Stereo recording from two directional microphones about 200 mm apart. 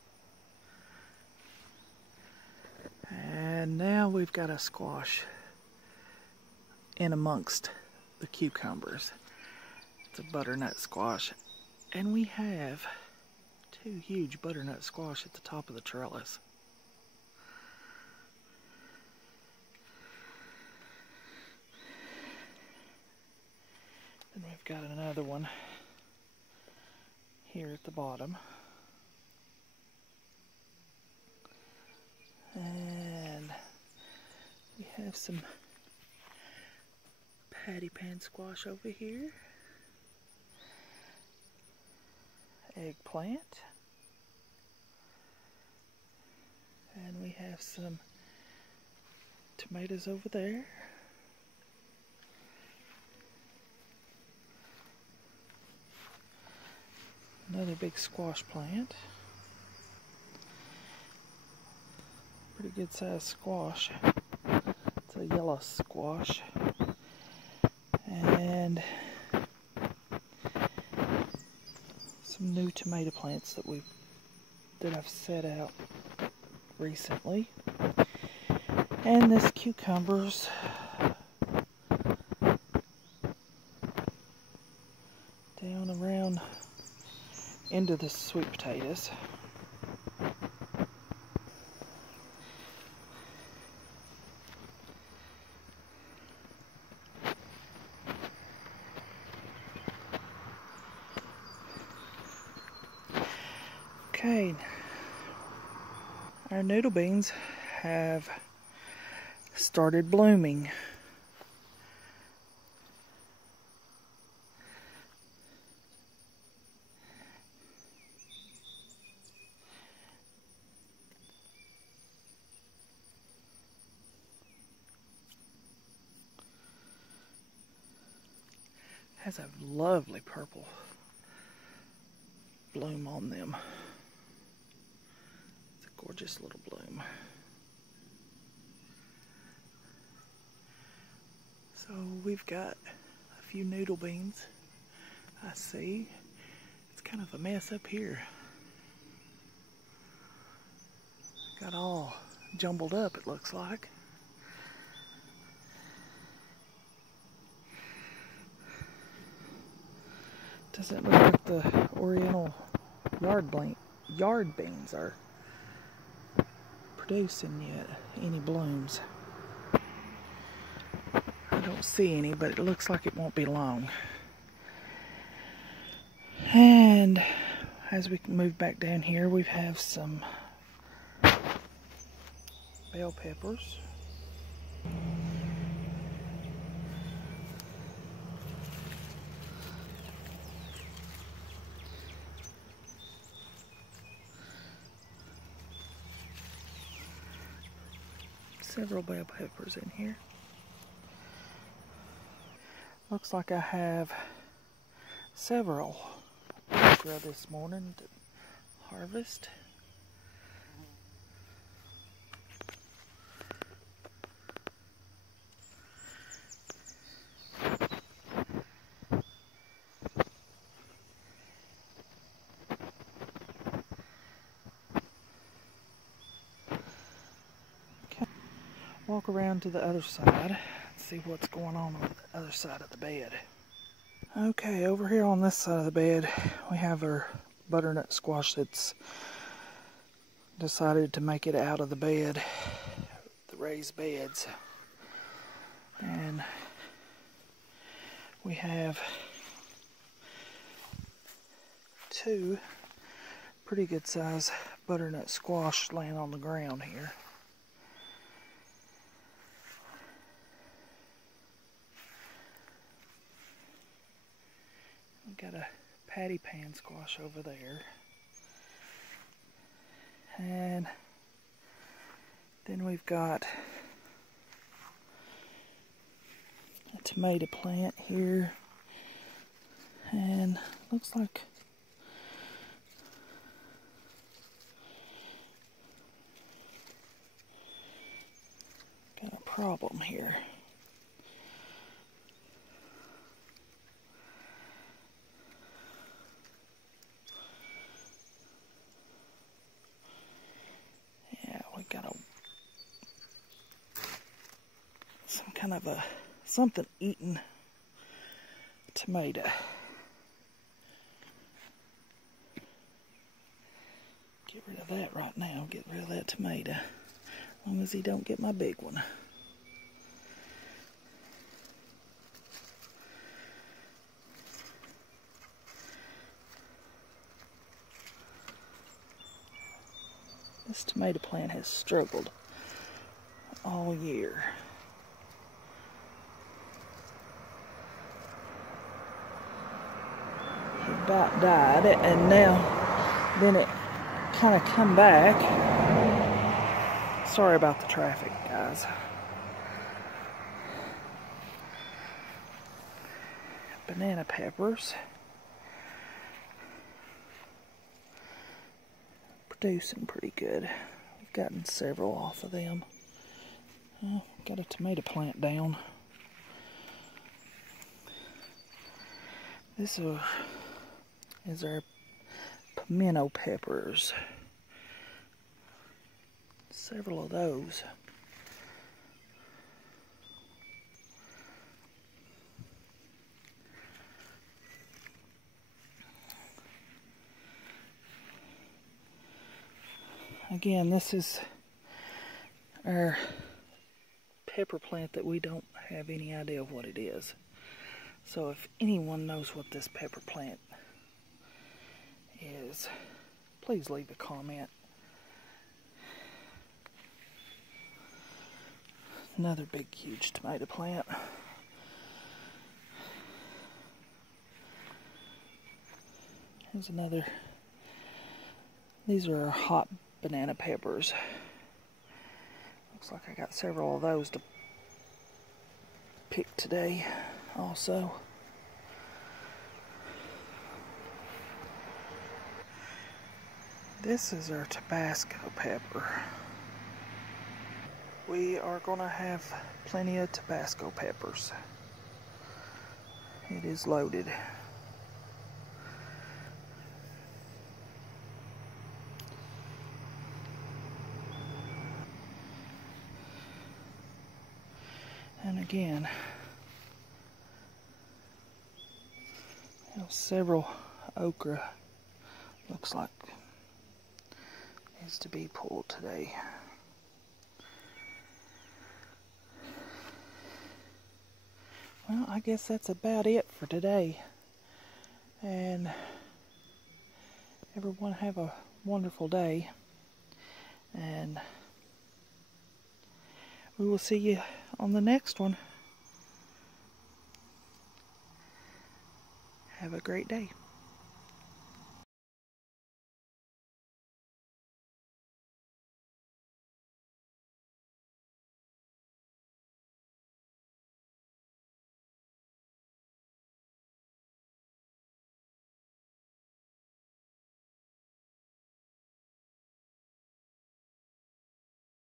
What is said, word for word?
And now we've got a squash in amongst the cucumbers. It's a butternut squash. And we have two huge butternut squash at the top of the trellis. And we've got another one here at the bottom. And we have some patty pan squash over here. Eggplant. And we have some tomatoes over there. Another big squash plant. Pretty good sized squash. It's a yellow squash. And some new tomato plants that we that I've set out recently. And this cucumbers. Down around into the sweet potatoes. Okay, our noodle beans have started blooming. Has a lovely purple bloom on them. It's a gorgeous little bloom. So we've got a few noodle beans. I see. It's kind of a mess up here. Got all jumbled up, it looks like. Doesn't look like the Oriental yard, blank, yard beans are producing yet any blooms. I don't see any, but it looks like it won't be long. And as we move back down here, we have some bell peppers. Several bell peppers in here. Looks like I have several okra this morning to harvest. Walk around to the other side and see what's going on on the other side of the bed. Okay, over here on this side of the bed we have our butternut squash that's decided to make it out of the bed, the raised beds. And we have two pretty good size butternut squash laying on the ground here. We've got a patty pan squash over there. And then we've got a tomato plant here. And looks like got a problem here. Yeah, we got a some kind of a something eating tomato. Get rid of that right now. Get rid of that tomato. As long as he don't get my big one. This tomato plant has struggled all year. He about died, and now then it kind of come back. Sorry about the traffic, guys. Banana peppers. Producing pretty good. We've gotten several off of them. Oh, got a tomato plant down. This is, is our pimento peppers. Several of those. Again, this is our pepper plant that we don't have any idea of what it is. So if anyone knows what this pepper plant is, please leave a comment. Another big, huge tomato plant. Here's another. These are our hot banana peppers. Looks like I got several of those to pick today also. This is our Tabasco pepper. We are going to have plenty of Tabasco peppers. It is loaded. And again, you know, several okra looks like is to be pulled today. Well, I guess that's about it for today. And everyone have a wonderful day. And we will see you on the next one. Have a great day.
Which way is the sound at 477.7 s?
Centre (ahead or behind).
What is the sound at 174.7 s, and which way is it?
Snort, 20° right (ahead or behind).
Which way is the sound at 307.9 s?
40° left (ahead or behind).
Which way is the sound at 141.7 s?
10° right (ahead or behind).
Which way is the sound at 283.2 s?
25° left (ahead or behind).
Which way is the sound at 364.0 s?
30° left (ahead or behind).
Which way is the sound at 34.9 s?
10° right (ahead or behind).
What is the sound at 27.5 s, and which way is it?
Speech, 5° left (ahead or behind).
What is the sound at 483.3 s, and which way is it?
Speech, 5° right (ahead or behind).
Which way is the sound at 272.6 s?
5° left (ahead or behind).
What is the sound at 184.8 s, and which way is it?
Vehicle, 40° left (ahead or behind).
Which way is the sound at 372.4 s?
20° left (ahead or behind).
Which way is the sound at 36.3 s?
5° right (ahead or behind).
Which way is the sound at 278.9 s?
35° left (ahead or behind).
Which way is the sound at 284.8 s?
30° left (ahead or behind).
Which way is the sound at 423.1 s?
10° left (ahead or behind).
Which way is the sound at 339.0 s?
20° right (ahead or behind).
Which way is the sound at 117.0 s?
15° right (ahead or behind).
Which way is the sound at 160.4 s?
40° right (ahead or behind).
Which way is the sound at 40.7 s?
Centre (ahead or behind).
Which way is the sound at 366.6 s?
25° left (ahead or behind).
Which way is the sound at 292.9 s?
20° left (ahead or behind).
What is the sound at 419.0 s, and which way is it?
Speech, 30° left (ahead or behind).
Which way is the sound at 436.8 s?
45° left (ahead or behind).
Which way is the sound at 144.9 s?
10° right (ahead or behind).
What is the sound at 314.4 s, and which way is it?
Speech, 25° left (ahead or behind).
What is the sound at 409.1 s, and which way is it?
Speech, 25° left (ahead or behind).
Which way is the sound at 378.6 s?
15° left (ahead or behind).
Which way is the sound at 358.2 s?
20° left (ahead or behind).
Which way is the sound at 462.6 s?
Centre (ahead or behind).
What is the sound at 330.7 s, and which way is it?
Speech, 35° left (ahead or behind).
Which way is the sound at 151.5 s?
20° right (ahead or behind).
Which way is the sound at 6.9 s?
15° right (ahead or behind).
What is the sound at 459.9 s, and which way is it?
Speech, 10° right (ahead or behind).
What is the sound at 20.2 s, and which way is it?
Vehicle, 5° left (ahead or behind).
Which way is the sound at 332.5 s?
35° left (ahead or behind).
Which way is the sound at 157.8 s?
45° right (ahead or behind).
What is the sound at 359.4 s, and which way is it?
Speech, 15° left (ahead or behind).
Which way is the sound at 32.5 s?
10° left (ahead or behind).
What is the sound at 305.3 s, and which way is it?
Speech, 40° left (ahead or behind).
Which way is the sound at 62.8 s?
5° left (ahead or behind).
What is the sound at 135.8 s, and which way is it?
Speech, centre (ahead or behind).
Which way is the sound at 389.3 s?
30° left (ahead or behind).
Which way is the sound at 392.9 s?
20° left (ahead or behind).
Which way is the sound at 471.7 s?
Centre (ahead or behind).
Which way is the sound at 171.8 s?
5° right (ahead or behind).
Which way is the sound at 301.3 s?
25° left (ahead or behind).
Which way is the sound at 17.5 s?
5° left (ahead or behind).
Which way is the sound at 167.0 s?
25° right (ahead or behind).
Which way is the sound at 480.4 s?
5° right (ahead or behind).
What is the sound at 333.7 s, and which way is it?
Speech, 40° left (ahead or behind).